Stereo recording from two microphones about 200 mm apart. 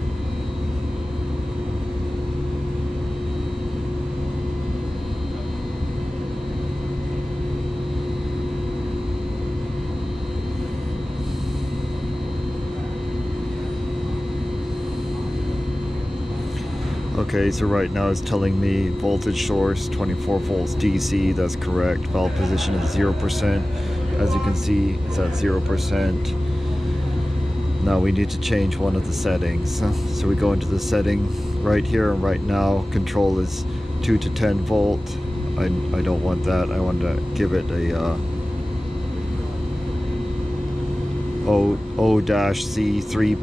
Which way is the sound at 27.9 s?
Centre (ahead or behind).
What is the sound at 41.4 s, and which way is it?
Speech, centre (ahead or behind).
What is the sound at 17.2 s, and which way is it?
Speech, centre (ahead or behind).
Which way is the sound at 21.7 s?
Centre (ahead or behind).